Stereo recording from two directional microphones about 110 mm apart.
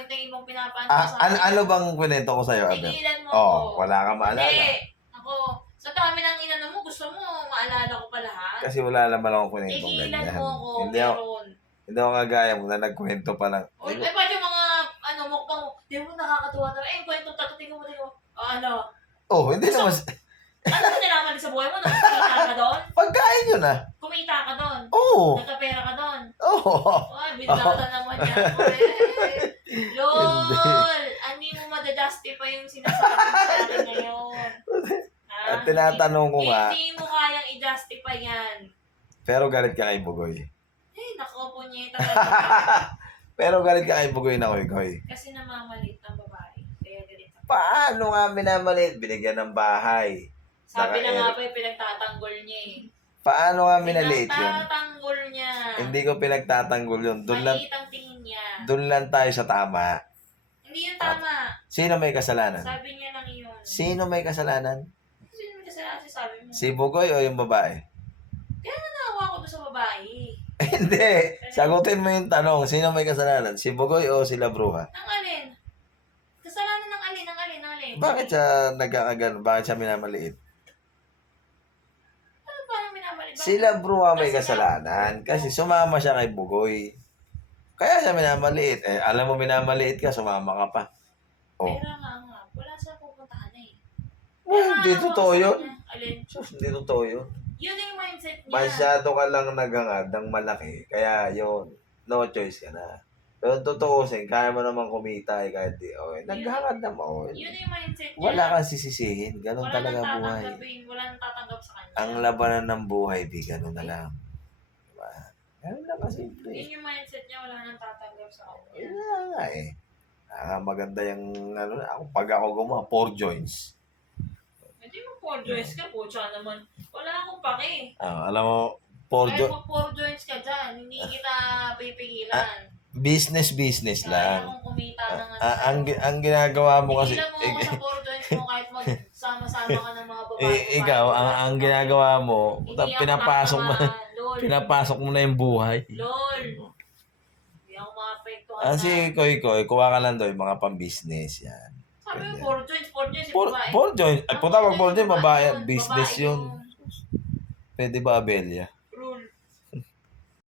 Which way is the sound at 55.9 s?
40° left (ahead or behind).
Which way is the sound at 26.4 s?
40° left (ahead or behind).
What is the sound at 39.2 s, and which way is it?
Speech, 45° left (ahead or behind).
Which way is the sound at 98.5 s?
45° left (ahead or behind).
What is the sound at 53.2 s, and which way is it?
Speech, 45° left (ahead or behind).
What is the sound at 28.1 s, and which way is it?
Speech, 45° left (ahead or behind).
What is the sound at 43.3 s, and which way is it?
Speech, 35° left (ahead or behind).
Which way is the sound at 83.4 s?
50° left (ahead or behind).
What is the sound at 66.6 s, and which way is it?
Speech, 50° left (ahead or behind).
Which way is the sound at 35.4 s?
50° left (ahead or behind).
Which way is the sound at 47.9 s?
30° left (ahead or behind).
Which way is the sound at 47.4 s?
40° left (ahead or behind).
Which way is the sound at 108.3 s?
50° left (ahead or behind).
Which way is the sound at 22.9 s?
50° left (ahead or behind).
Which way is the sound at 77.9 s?
50° left (ahead or behind).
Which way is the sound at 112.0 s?
50° left (ahead or behind).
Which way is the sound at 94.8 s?
40° left (ahead or behind).